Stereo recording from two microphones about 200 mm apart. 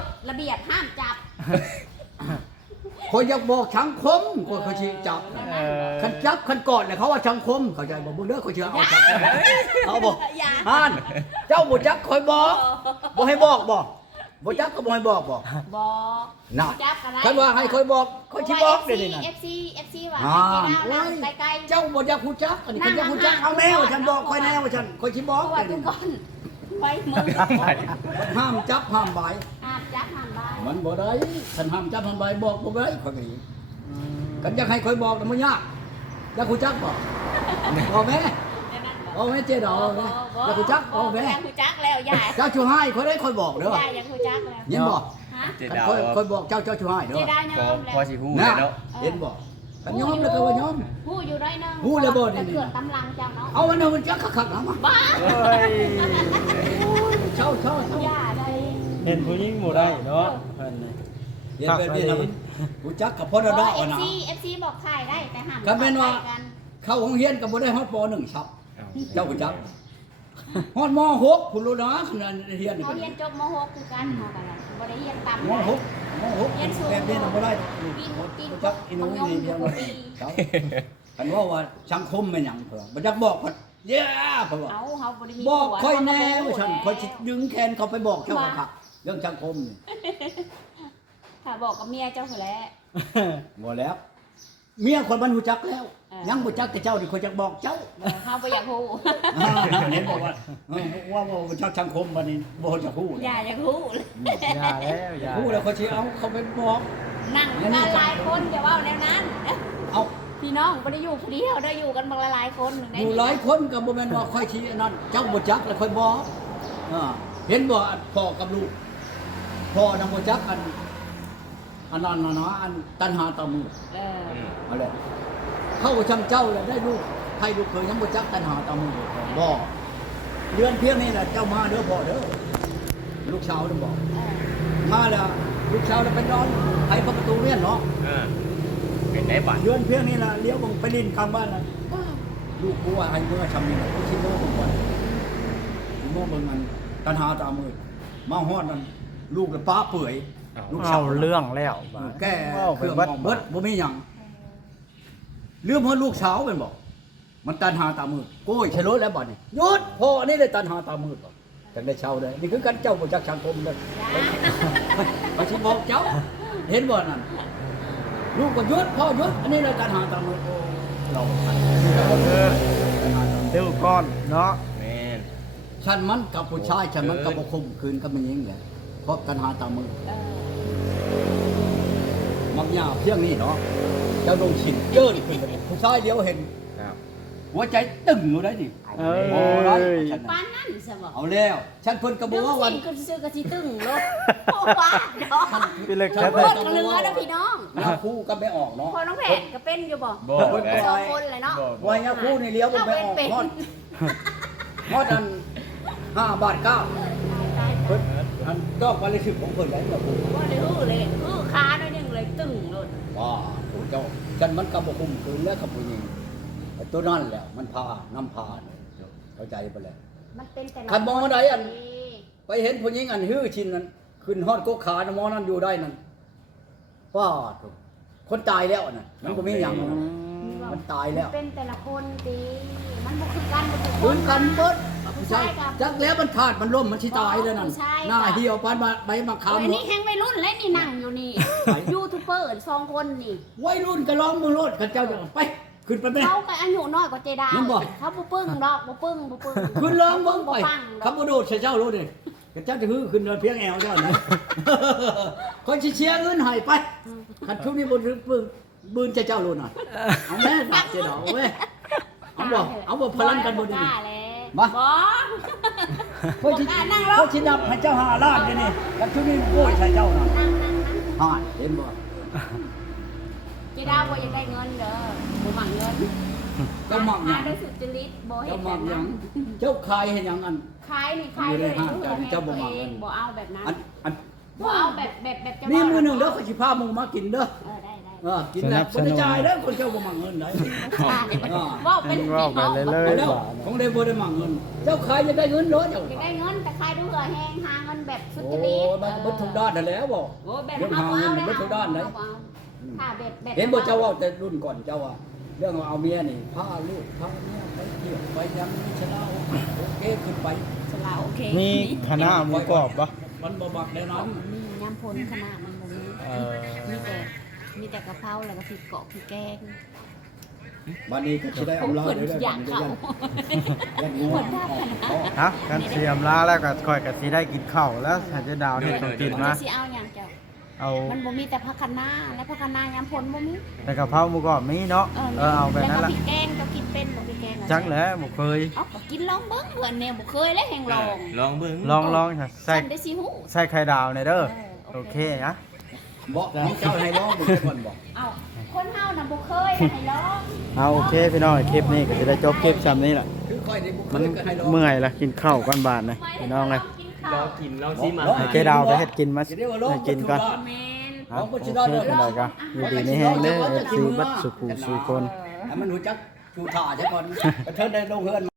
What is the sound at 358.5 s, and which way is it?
Speech, 10° left (ahead or behind).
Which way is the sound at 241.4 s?
40° left (ahead or behind).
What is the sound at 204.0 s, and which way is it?
A man's voice, 10° right (ahead or behind).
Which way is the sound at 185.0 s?
25° right (ahead or behind).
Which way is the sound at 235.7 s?
20° right (ahead or behind).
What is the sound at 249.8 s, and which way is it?
A man's voice, 25° right (ahead or behind).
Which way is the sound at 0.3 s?
20° left (ahead or behind).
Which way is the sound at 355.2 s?
5° right (ahead or behind).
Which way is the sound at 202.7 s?
15° left (ahead or behind).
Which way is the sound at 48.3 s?
20° right (ahead or behind).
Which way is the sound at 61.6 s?
25° right (ahead or behind).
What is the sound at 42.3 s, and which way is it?
Speech, 20° right (ahead or behind).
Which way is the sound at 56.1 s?
35° left (ahead or behind).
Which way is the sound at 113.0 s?
25° right (ahead or behind).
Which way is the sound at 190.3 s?
25° left (ahead or behind).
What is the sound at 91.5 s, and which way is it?
A woman's voice, 25° left (ahead or behind).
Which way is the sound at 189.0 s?
Centre (ahead or behind).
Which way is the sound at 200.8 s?
15° left (ahead or behind).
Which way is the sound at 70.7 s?
30° right (ahead or behind).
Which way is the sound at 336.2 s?
30° left (ahead or behind).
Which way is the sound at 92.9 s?
25° left (ahead or behind).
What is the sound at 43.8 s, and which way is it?
A woman's voice, 35° left (ahead or behind).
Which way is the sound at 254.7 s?
25° right (ahead or behind).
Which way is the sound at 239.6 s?
35° left (ahead or behind).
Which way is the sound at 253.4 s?
25° right (ahead or behind).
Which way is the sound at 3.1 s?
15° right (ahead or behind).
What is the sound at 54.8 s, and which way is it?
Speech, 30° left (ahead or behind).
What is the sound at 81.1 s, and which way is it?
A man's voice, 30° right (ahead or behind).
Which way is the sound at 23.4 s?
20° right (ahead or behind).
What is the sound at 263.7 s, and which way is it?
A woman's voice, 25° left (ahead or behind).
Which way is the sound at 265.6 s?
30° left (ahead or behind).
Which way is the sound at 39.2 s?
20° right (ahead or behind).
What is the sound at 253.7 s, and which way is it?
Snicker, 25° left (ahead or behind).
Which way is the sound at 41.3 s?
35° left (ahead or behind).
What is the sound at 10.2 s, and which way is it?
Speech, 35° left (ahead or behind).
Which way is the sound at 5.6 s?
Centre (ahead or behind).